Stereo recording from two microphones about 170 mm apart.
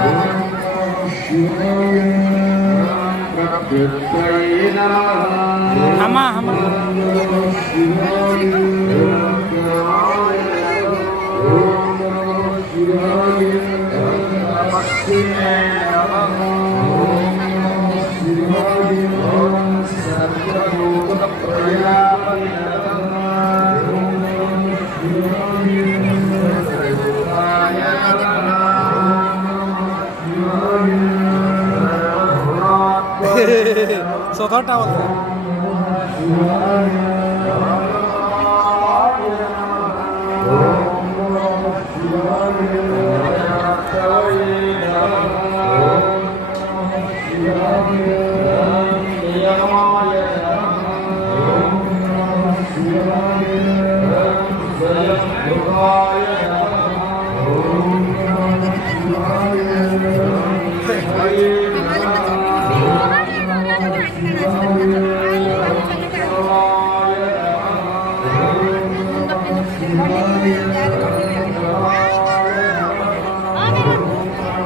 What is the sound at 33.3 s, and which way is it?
Music, 40° left (ahead or behind).